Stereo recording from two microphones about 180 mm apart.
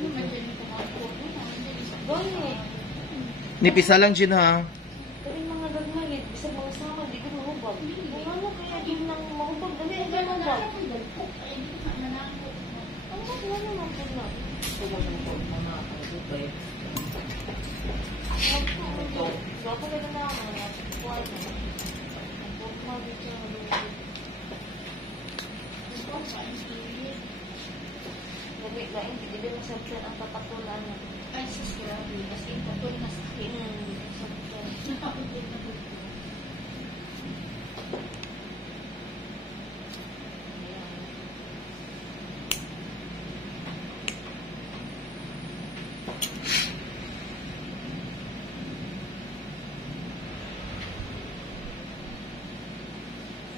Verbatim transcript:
Nipisa lang dyan ha. Pero yung mga gagmayit, bisa mga sama, di ko mahubag. Kung ano kaya di nang mahubag, dali ang mahubag. Ang ba't nga naman po na? Tumatungkot mo na ako dito eh. Ito. Bako na na ako na. Buwan na. Ang ba't mabit siya na doon. Ang ba't sa inspirit. Gabi na, hindi din masabtan ang patakulan na. Ay, sis, grabe. As in, patol na sakit. Hmm, sakit. Nakapagod na po.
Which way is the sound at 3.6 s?
60° left (ahead or behind).